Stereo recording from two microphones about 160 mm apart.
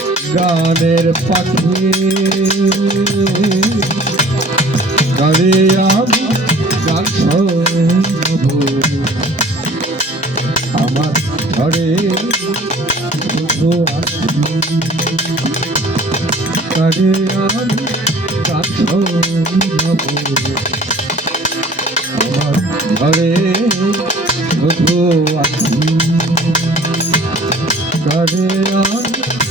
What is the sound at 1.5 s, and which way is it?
Music, 45° left (ahead or behind).